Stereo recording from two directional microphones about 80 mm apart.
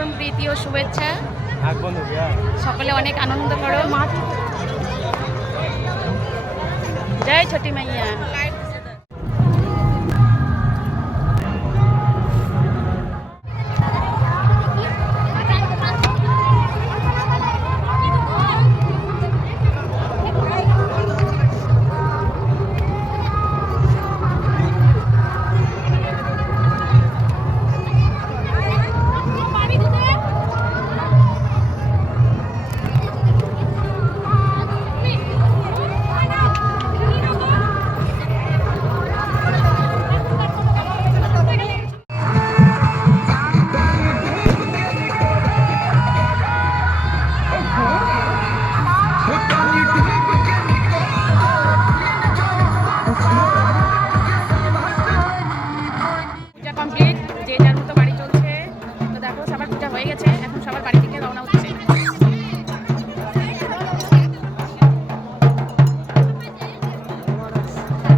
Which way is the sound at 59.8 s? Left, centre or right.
Centre.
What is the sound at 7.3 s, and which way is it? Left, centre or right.
Speech, centre.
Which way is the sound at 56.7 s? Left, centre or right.
Left.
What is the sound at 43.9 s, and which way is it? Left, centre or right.
Music, right.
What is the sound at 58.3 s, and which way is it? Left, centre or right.
Music, right.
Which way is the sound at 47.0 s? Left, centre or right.
Centre.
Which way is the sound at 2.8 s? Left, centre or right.
Centre.